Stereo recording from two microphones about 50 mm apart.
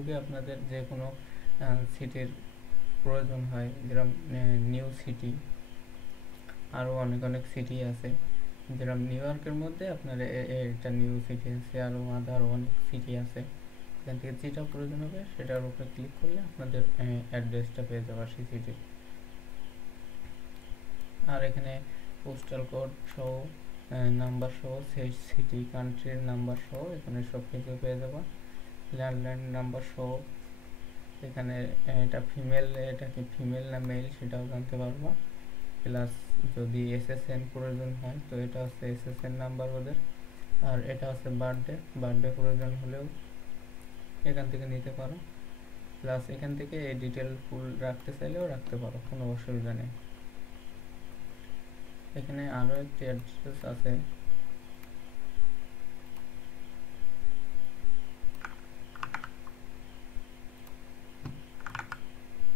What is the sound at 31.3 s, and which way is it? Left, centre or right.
Speech, centre.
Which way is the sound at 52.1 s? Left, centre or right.
Centre.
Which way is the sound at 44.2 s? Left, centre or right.
Centre.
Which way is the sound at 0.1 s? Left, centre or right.
Centre.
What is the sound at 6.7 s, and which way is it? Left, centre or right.
Speech, centre.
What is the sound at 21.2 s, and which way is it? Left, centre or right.
Speech, centre.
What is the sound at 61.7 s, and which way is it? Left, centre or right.
Computer keyboard, centre.